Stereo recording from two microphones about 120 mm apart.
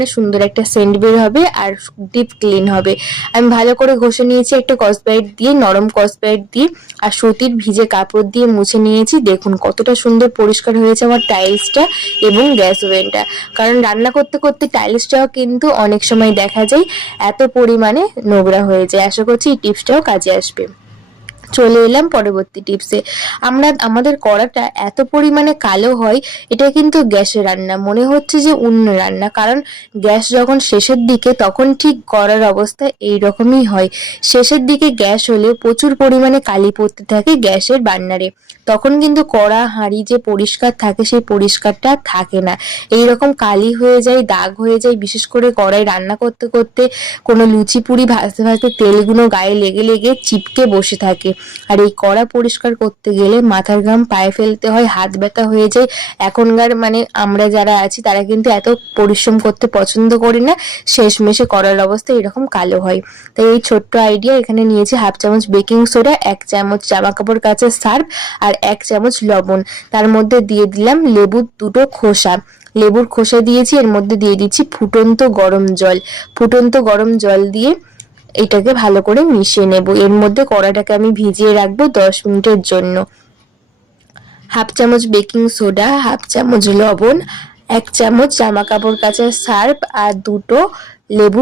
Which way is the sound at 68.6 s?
35° right (ahead or behind).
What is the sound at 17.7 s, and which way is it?
A woman's voice, 35° right (ahead or behind).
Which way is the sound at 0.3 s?
45° right (ahead or behind).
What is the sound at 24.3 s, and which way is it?
Speech, 50° right (ahead or behind).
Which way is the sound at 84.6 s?
35° right (ahead or behind).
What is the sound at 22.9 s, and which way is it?
Speech, 40° right (ahead or behind).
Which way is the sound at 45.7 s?
40° right (ahead or behind).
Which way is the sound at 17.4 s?
20° right (ahead or behind).